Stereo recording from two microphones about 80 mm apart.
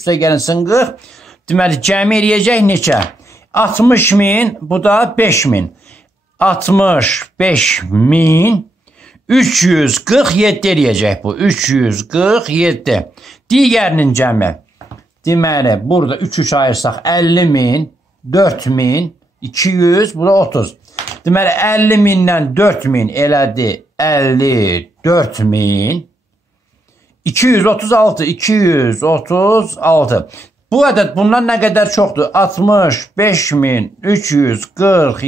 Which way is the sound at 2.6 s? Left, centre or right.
Left.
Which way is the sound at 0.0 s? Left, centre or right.
Left.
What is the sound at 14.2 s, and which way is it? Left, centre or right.
Speech, left.